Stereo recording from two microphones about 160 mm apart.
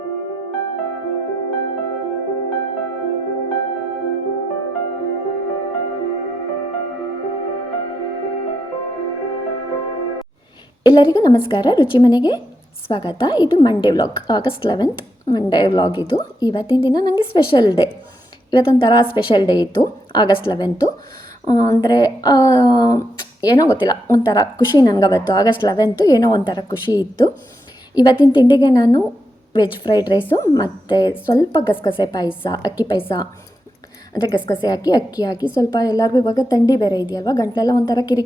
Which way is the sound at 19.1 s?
30° left (ahead or behind).